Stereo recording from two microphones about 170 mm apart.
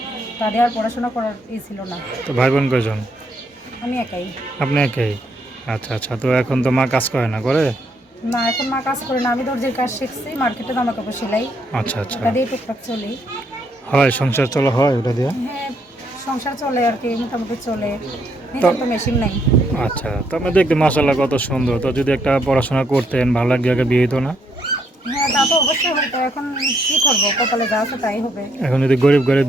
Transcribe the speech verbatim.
তাদের আর পড়াশোনা করার ই ছিল না। তো ভাই বোন কয়জন? আমি একাই। আপনি একাই? আচ্ছা আচ্ছা। তো এখন তো মা কাজ করে না? করে না, এখন মা কাজ করে না। আমি দর্জির কাজ শিখছি, মার্কেটে জামা কাপড় সেলাই। আচ্ছা আচ্ছা। ওটা দিয়ে টুকটাক চলি। হয় সংসার চলা হয় ওটা দিয়ে? হ্যাঁ সংসার চলে আর কি, মোটামুটি চলে। নিজের তো মেশিন নাই। আচ্ছা। তো আপনি দেখতে মাশাআল্লাহ কত সুন্দর। তো যদি একটা পড়াশোনা করতেন ভালো লাগবে, আগে বিয়ে হতো না? হ্যাঁ তা তো অবশ্যই হতো। এখন কি করবো, কপালে যা আছে তাই হবে। এখন যদি গরিব গরিব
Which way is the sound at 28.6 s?
5° left (ahead or behind).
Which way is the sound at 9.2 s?
15° left (ahead or behind).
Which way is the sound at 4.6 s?
5° left (ahead or behind).